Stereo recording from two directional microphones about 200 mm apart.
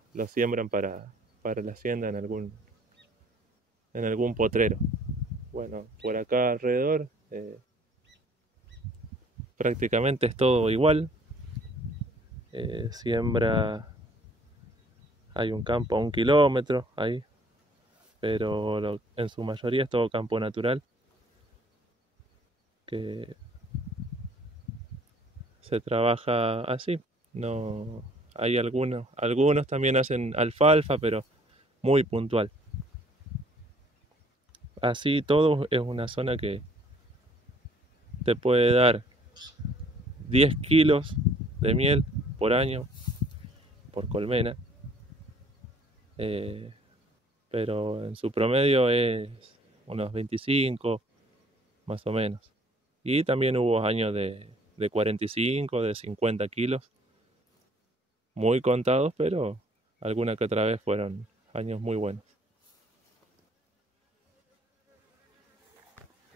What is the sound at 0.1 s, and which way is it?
Speech, 45° right (ahead or behind).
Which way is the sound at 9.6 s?
40° right (ahead or behind).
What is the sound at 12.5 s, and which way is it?
Speech, 25° right (ahead or behind).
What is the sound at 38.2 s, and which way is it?
Speech, 30° right (ahead or behind).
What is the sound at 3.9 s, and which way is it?
Speech, 40° right (ahead or behind).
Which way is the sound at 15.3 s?
25° right (ahead or behind).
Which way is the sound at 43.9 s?
30° right (ahead or behind).